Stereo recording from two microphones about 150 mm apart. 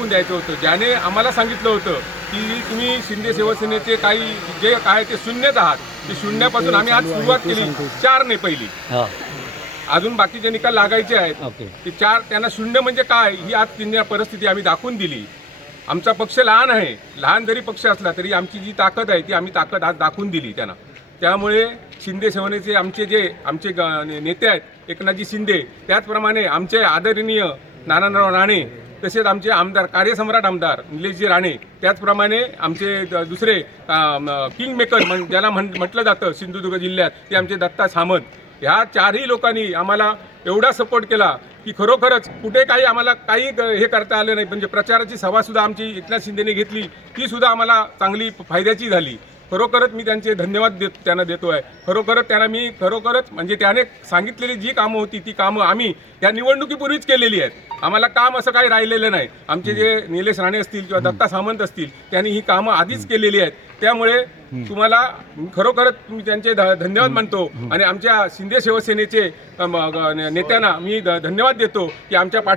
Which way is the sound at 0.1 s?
10° right (ahead or behind).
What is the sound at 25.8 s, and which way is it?
A man's voice, 15° right (ahead or behind).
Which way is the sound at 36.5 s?
5° right (ahead or behind).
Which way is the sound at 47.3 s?
10° right (ahead or behind).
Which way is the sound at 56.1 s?
45° right (ahead or behind).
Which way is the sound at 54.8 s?
10° right (ahead or behind).